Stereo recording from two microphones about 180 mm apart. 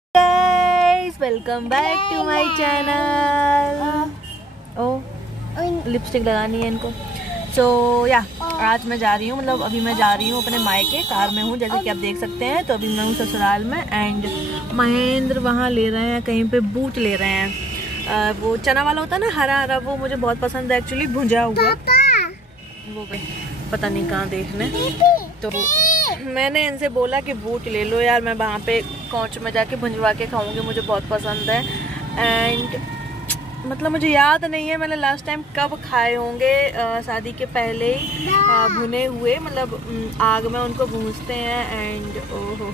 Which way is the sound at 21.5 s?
65° left (ahead or behind).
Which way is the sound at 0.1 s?
Centre (ahead or behind).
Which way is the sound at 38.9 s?
10° left (ahead or behind).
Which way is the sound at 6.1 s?
Centre (ahead or behind).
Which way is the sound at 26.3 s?
5° right (ahead or behind).